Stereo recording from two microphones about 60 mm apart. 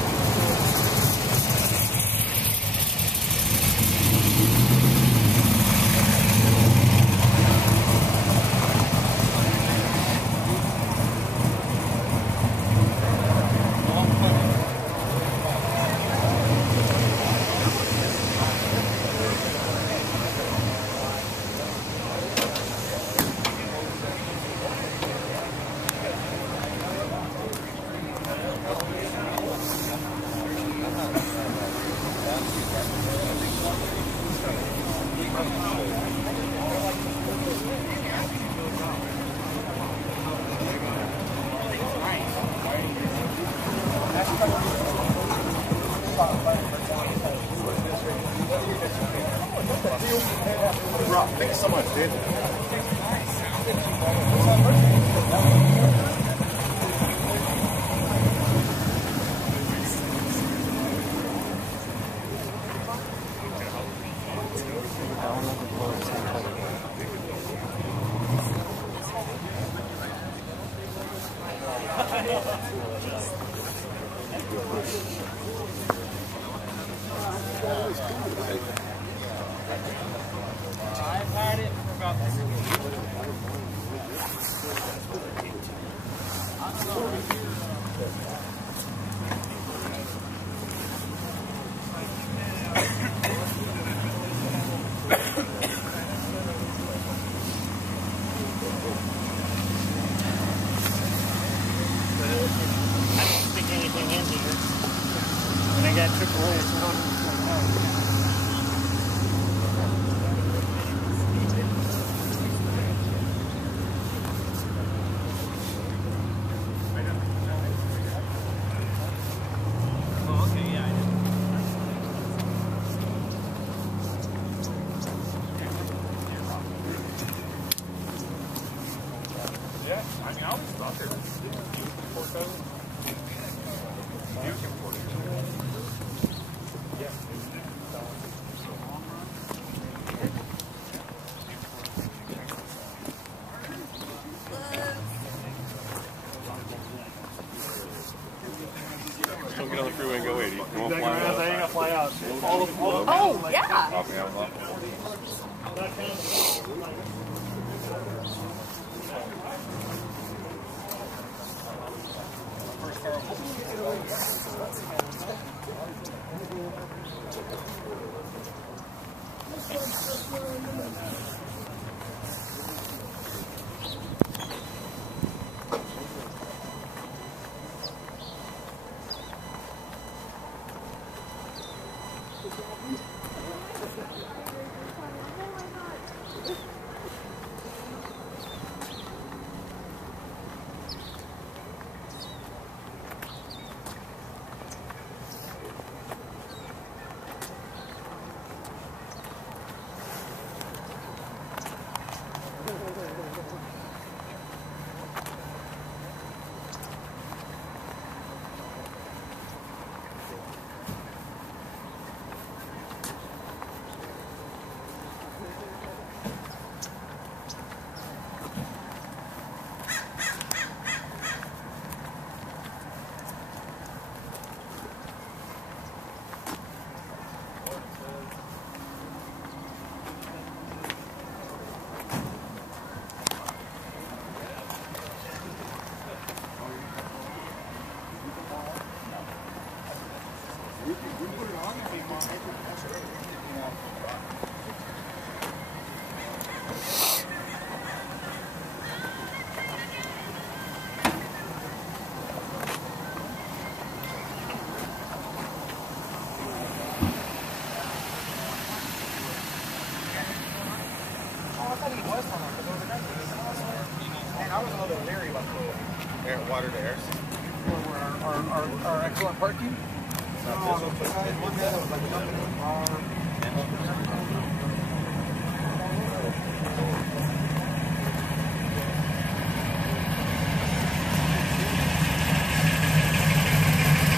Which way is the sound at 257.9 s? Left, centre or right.
Centre.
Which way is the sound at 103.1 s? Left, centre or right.
Centre.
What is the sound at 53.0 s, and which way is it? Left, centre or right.
Music, left.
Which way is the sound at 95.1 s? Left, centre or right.
Left.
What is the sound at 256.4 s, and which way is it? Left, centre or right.
Vehicle, left.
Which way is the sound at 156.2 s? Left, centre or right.
Centre.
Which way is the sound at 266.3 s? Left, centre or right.
Centre.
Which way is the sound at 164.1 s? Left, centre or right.
Right.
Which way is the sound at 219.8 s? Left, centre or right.
Left.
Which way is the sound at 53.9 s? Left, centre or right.
Left.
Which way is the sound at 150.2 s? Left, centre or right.
Centre.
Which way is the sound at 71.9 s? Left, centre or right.
Right.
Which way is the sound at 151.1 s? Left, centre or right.
Right.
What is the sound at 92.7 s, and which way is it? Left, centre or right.
Vehicle, left.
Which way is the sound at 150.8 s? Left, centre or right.
Right.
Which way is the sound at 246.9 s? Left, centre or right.
Centre.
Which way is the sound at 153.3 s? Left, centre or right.
Right.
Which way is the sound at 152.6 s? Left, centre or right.
Right.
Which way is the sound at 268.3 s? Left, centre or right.
Centre.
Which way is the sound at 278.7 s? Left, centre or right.
Left.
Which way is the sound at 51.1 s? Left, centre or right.
Left.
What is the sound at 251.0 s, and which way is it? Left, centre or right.
Music, centre.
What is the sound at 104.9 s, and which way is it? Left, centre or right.
Vehicle, left.